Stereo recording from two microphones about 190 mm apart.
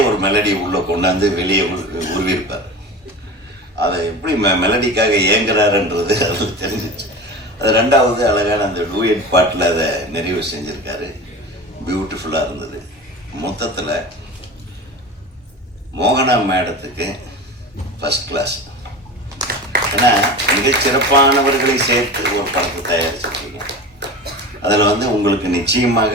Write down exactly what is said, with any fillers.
ஒரு மெலடி உள்ள கொண்டாந்து வெளியே உருவிருப்பார். அதை எப்படி மெ மெலடிக்காக ஏங்குறாருன்றது அதில் தெரிஞ்சிச்சு. அது ரெண்டாவது அழகான அந்த டூயட் பாட்டில் அதை நிறைவு செஞ்சுருக்காரு. பியூட்டிஃபுல்லாக இருந்தது. மொத்தத்தில் மோகனா மேடத்துக்கு ஃபஸ்ட் கிளாஸ். ஏன்னா மிகச்சிறப்பானவர்களை சேர்த்து ஒரு படத்தை தயாரிச்சிருக்கீங்க. அதில் வந்து உங்களுக்கு நிச்சயமாக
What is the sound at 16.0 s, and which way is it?
A man's voice, 60° right (ahead or behind).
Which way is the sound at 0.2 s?
65° right (ahead or behind).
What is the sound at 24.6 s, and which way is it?
A man's voice, 65° right (ahead or behind).